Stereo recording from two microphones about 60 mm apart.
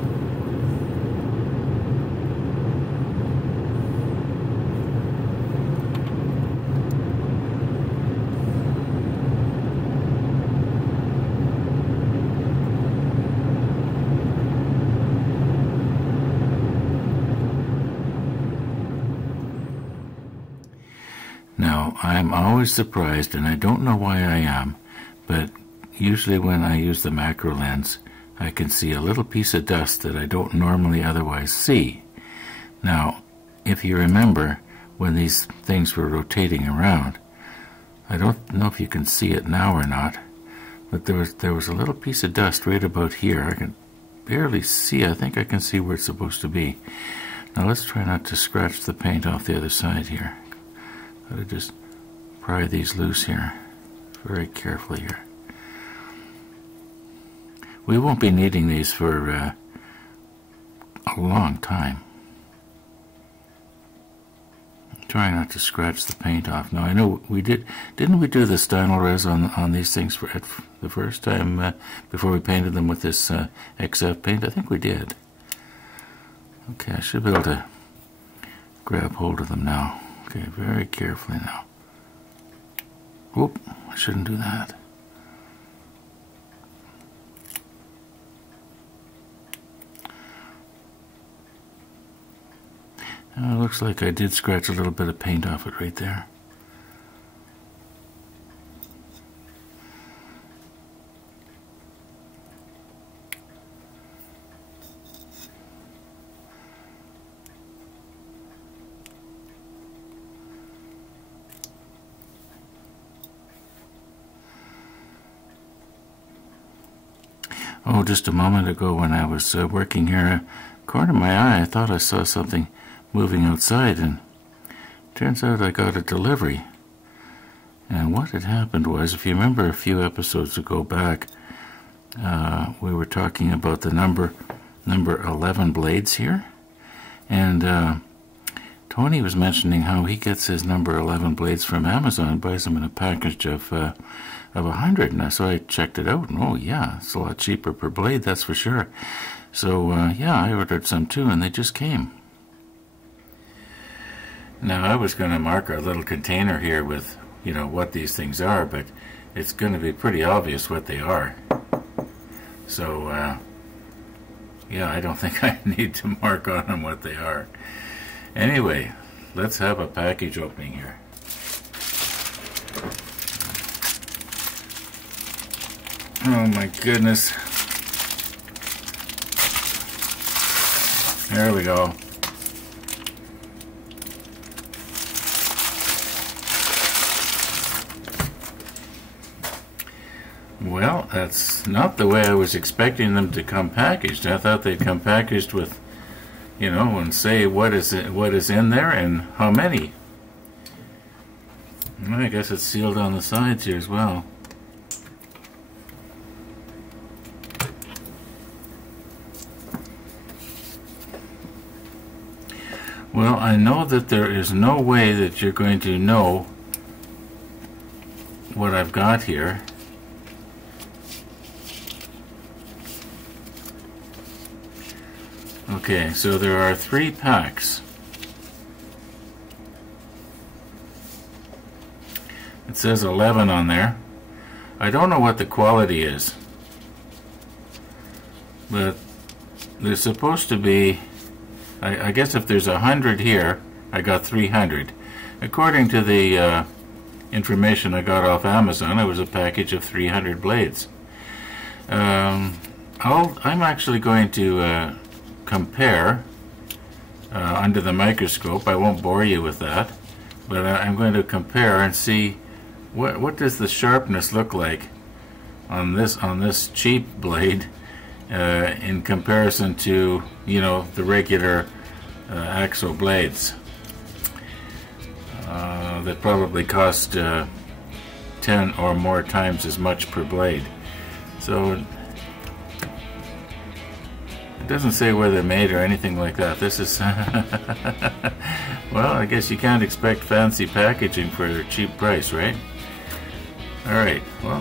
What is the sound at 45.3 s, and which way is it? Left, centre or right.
Speech, left.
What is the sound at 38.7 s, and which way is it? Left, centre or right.
Speech, left.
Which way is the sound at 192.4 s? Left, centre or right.
Left.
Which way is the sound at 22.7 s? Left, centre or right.
Left.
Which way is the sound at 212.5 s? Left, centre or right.
Left.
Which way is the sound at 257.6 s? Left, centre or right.
Left.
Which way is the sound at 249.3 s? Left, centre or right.
Left.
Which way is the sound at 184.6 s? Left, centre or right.
Centre.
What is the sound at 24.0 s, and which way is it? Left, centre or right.
Speech, left.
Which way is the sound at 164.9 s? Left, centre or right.
Left.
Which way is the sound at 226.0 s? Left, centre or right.
Centre.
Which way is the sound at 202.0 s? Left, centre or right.
Left.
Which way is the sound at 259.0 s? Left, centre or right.
Centre.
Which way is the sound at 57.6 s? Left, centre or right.
Left.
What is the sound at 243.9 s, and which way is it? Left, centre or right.
Speech, left.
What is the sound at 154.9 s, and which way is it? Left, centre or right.
Speech, left.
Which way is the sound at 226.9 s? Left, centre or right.
Centre.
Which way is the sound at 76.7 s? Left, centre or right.
Left.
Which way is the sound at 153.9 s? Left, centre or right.
Left.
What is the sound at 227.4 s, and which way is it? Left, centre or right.
Speech, left.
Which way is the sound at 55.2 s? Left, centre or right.
Left.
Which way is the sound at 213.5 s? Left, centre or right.
Left.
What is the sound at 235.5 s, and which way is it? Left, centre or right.
Speech, centre.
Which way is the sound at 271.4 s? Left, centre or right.
Centre.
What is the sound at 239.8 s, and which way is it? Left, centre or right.
Speech, left.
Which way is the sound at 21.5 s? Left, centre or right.
Left.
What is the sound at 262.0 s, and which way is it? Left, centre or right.
Speech, left.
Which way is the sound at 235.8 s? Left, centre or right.
Left.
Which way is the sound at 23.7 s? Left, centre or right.
Centre.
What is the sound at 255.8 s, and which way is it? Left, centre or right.
Speech, centre.